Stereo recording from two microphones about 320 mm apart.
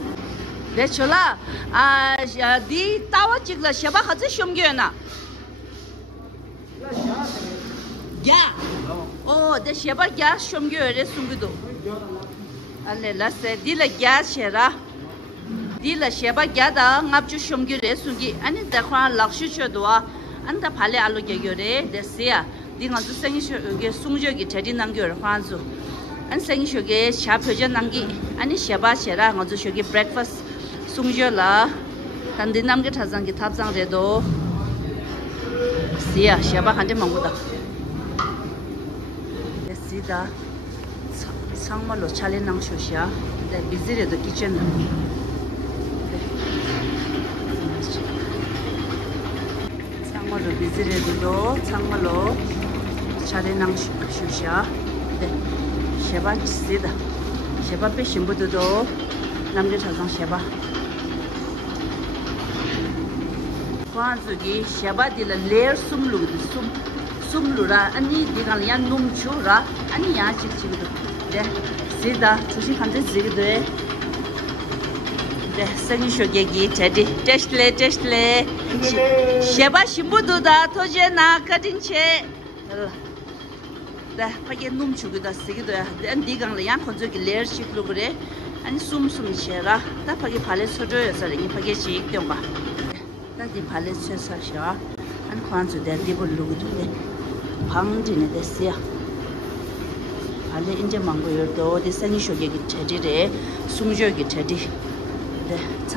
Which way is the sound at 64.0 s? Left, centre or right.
Centre.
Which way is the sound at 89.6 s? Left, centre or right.
Centre.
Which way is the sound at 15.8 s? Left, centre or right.
Centre.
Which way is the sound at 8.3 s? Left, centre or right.
Centre.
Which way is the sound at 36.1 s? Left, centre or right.
Centre.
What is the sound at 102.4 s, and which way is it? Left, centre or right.
Speech, centre.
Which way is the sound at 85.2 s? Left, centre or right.
Centre.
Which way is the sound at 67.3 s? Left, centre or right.
Centre.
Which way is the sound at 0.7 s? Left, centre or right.
Centre.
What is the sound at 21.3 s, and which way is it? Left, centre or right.
A woman's voice, centre.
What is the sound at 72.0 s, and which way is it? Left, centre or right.
Speech, centre.